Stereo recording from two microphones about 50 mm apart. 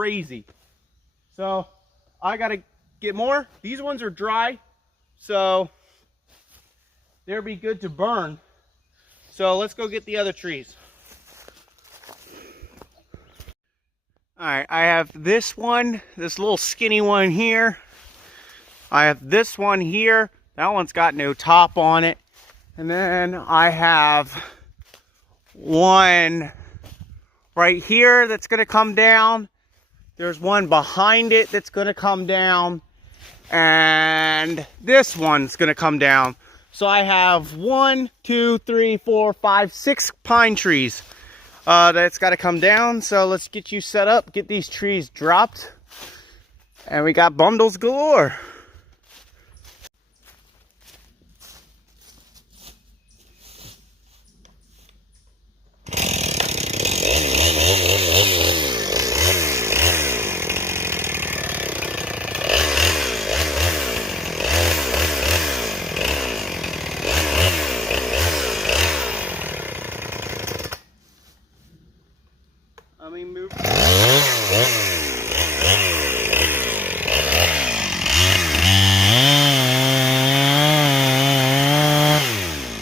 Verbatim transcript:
crazy. So I gotta get more. These ones are dry, so they'll be good to burn. So let's go get the other trees. All right, I have this one, this little skinny one here. I have this one here. That one's got no top on it. And then I have one right here that's going to come down. There's one behind it that's going to come down. And this one's going to come down. So I have one, two, three, four, five, six pine trees uh, that's got to come down. So let's get you set up, get these trees dropped. And we got bundles galore.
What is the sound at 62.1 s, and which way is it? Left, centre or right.
Chainsaw, right.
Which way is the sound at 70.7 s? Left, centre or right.
Right.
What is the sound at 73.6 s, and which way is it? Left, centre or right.
Chainsaw, right.